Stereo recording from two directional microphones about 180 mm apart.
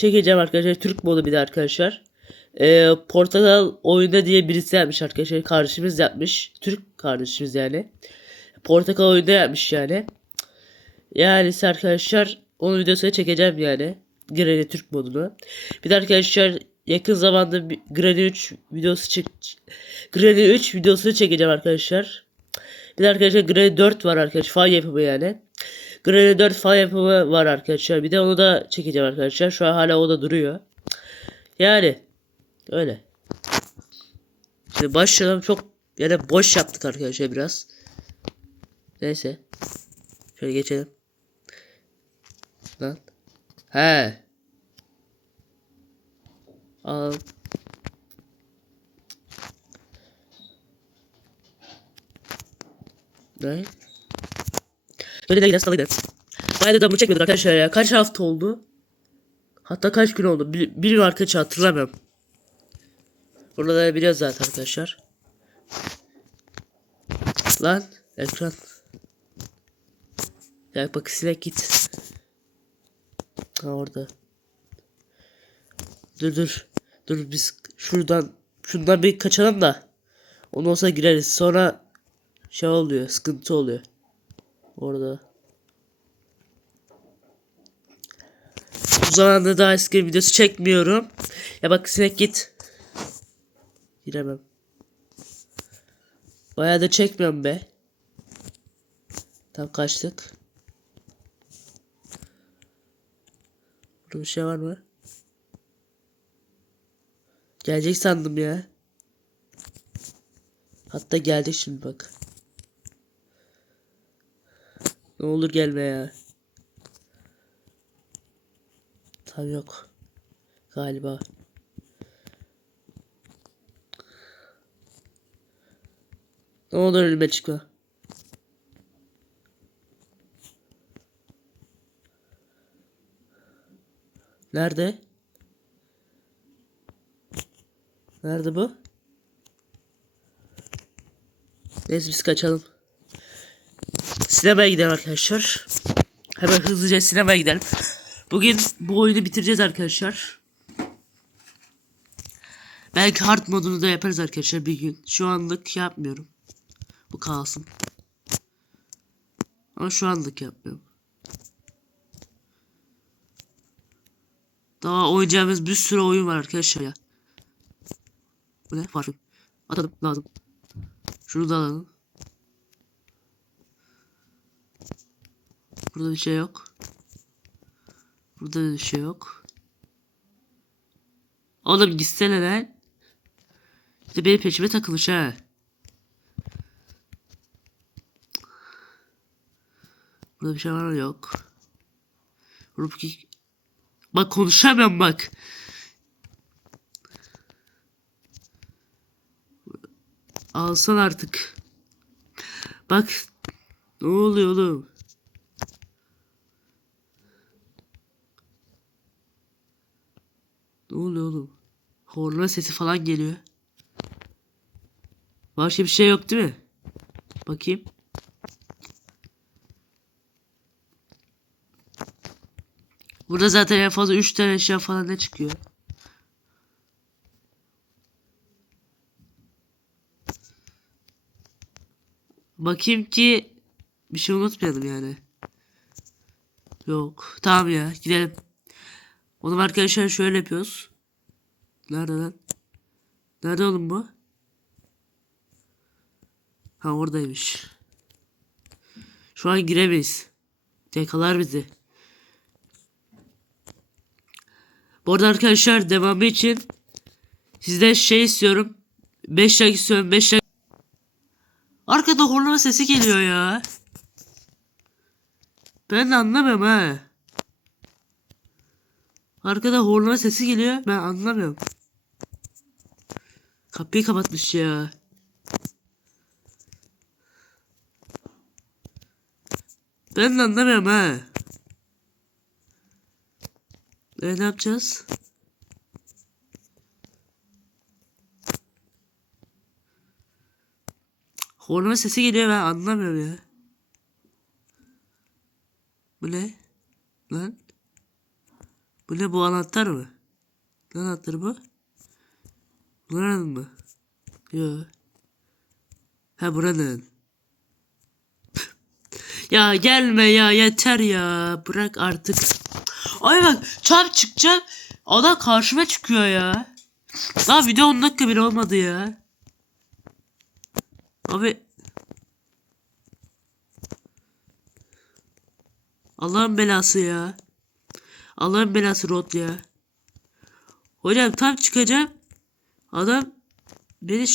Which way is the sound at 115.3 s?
35° right (ahead or behind).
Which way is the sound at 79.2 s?
35° right (ahead or behind).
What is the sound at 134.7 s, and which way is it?
Speech, 30° right (ahead or behind).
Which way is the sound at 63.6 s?
Centre (ahead or behind).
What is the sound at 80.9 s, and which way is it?
Speech, 35° right (ahead or behind).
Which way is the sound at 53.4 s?
5° right (ahead or behind).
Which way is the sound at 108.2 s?
20° right (ahead or behind).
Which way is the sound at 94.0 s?
20° right (ahead or behind).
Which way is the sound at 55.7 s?
Centre (ahead or behind).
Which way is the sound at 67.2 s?
Centre (ahead or behind).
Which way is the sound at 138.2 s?
25° right (ahead or behind).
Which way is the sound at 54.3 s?
Centre (ahead or behind).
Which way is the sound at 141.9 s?
Centre (ahead or behind).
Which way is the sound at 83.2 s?
20° right (ahead or behind).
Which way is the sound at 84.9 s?
20° right (ahead or behind).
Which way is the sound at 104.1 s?
Centre (ahead or behind).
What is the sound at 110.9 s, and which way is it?
Speech, 25° right (ahead or behind).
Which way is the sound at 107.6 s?
Centre (ahead or behind).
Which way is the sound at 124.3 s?
5° right (ahead or behind).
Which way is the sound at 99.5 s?
25° right (ahead or behind).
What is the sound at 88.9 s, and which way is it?
Speech, centre (ahead or behind).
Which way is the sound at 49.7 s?
5° right (ahead or behind).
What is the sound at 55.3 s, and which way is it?
Speech, 25° right (ahead or behind).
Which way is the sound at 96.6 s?
25° right (ahead or behind).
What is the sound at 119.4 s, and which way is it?
Speech, 35° right (ahead or behind).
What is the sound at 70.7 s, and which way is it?
Speech, centre (ahead or behind).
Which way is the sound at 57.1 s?
Centre (ahead or behind).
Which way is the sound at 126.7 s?
30° right (ahead or behind).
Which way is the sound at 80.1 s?
5° right (ahead or behind).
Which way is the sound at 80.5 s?
20° right (ahead or behind).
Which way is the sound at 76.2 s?
Centre (ahead or behind).